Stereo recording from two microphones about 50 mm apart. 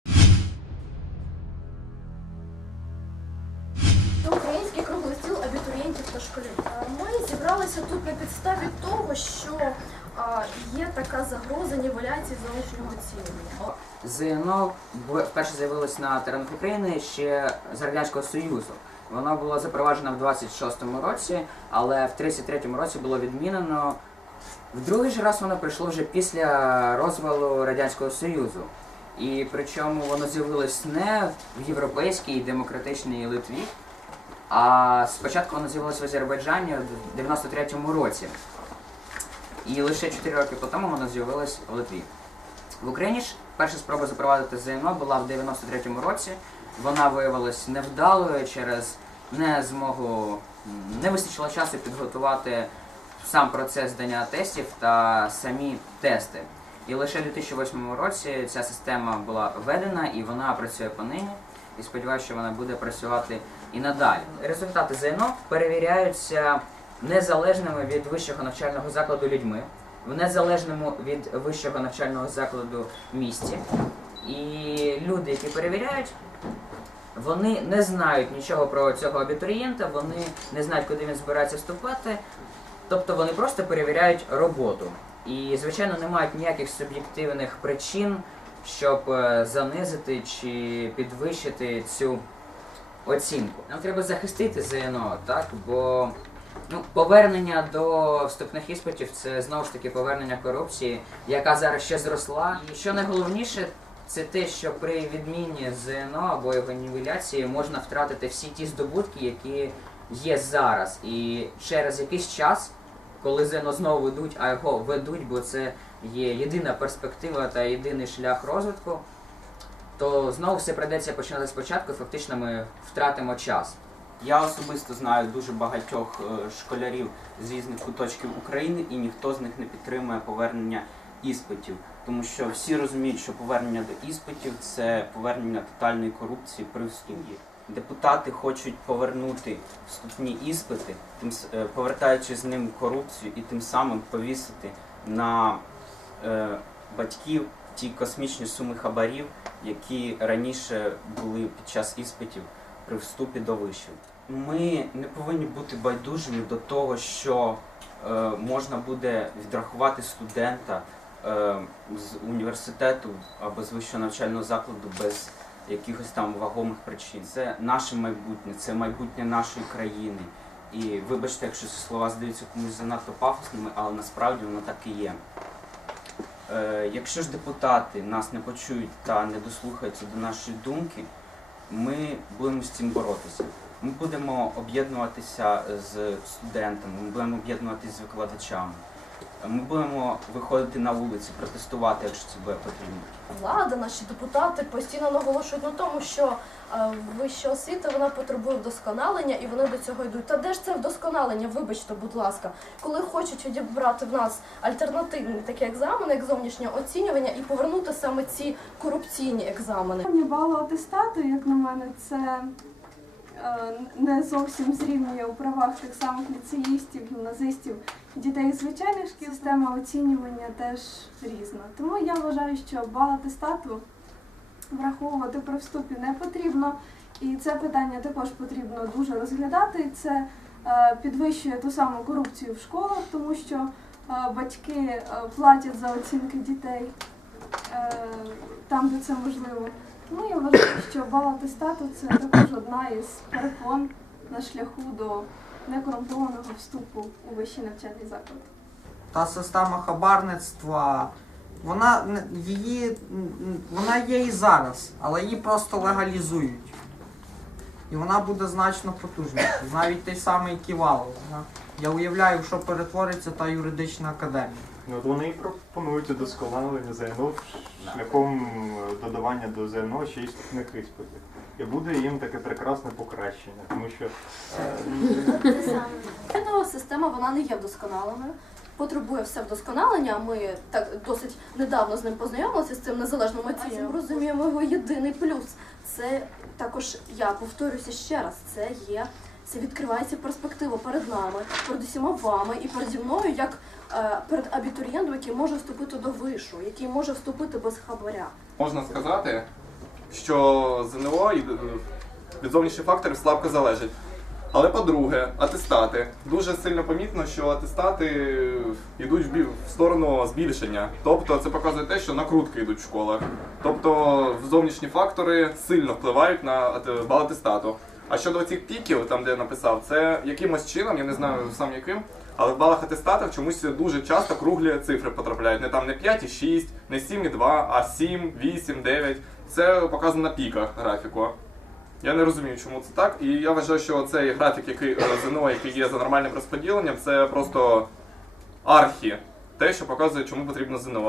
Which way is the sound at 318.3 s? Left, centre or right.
Centre.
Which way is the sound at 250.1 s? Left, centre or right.
Centre.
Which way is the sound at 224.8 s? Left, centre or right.
Centre.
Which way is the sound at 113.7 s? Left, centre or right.
Centre.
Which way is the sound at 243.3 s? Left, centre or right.
Centre.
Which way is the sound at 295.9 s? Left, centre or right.
Centre.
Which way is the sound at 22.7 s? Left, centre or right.
Centre.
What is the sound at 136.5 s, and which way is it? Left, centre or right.
Speech, centre.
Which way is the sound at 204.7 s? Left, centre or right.
Centre.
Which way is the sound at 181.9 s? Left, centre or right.
Centre.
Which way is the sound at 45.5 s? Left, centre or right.
Centre.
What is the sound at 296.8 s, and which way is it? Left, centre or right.
Speech, centre.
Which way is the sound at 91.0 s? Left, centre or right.
Centre.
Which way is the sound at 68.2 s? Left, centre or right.
Centre.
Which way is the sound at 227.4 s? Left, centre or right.
Centre.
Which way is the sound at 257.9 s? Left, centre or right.
Centre.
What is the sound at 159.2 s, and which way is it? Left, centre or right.
Speech, centre.